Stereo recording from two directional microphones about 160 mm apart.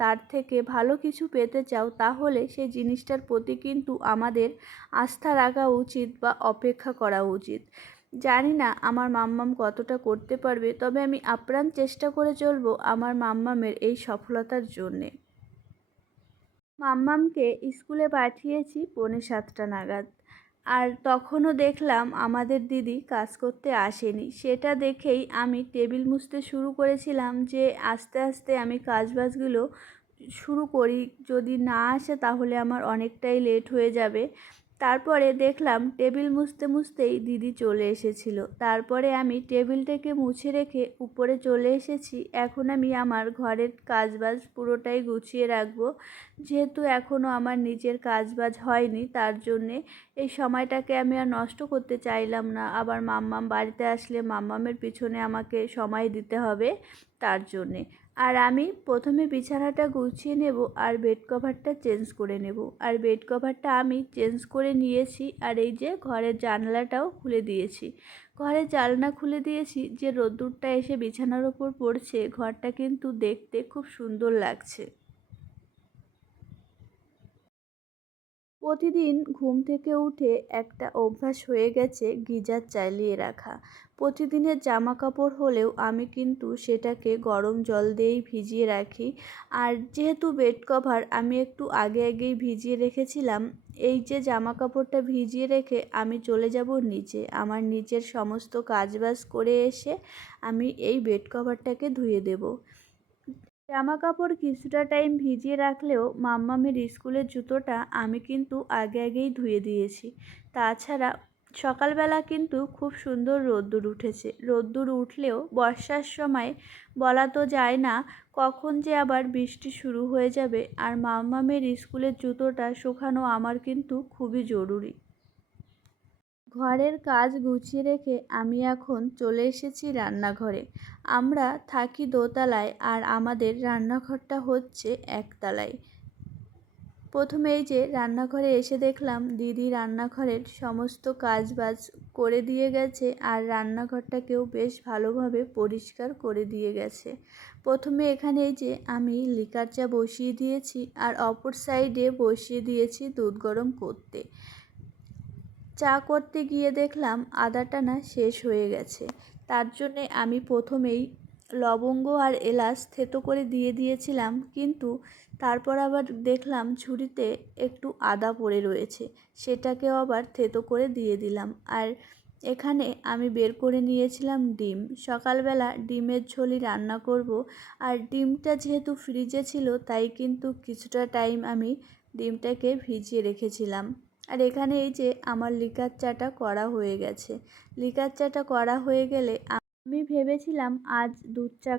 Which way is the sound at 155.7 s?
25° right (ahead or behind).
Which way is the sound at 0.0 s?
20° right (ahead or behind).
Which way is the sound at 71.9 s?
10° right (ahead or behind).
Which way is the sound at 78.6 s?
25° right (ahead or behind).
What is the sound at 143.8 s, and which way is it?
A woman's voice, 20° right (ahead or behind).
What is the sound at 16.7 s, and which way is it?
A woman's voice, 10° right (ahead or behind).